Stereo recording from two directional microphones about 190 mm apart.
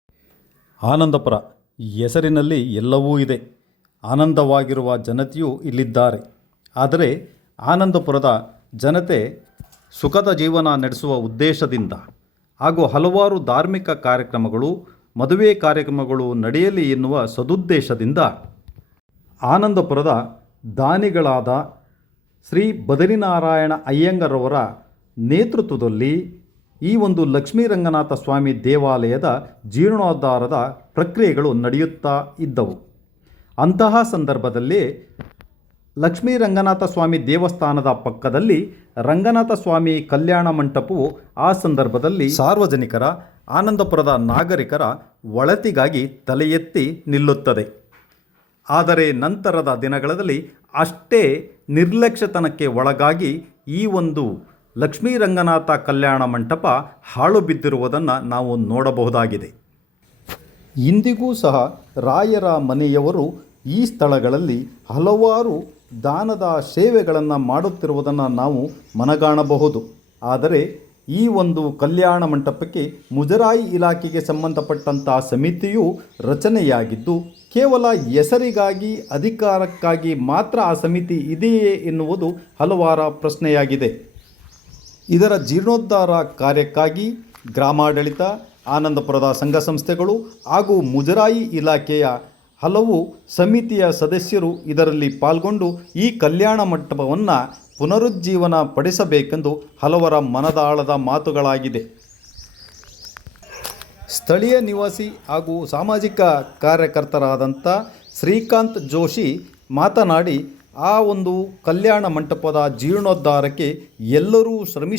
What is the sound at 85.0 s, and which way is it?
Speech, 15° left (ahead or behind).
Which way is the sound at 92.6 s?
10° left (ahead or behind).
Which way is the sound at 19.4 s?
15° left (ahead or behind).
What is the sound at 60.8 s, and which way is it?
A man's voice, 20° left (ahead or behind).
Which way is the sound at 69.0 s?
20° left (ahead or behind).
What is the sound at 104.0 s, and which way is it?
A man's voice, 20° left (ahead or behind).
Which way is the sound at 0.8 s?
30° left (ahead or behind).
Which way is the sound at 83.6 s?
30° right (ahead or behind).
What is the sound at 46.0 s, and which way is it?
A man's voice, 20° left (ahead or behind).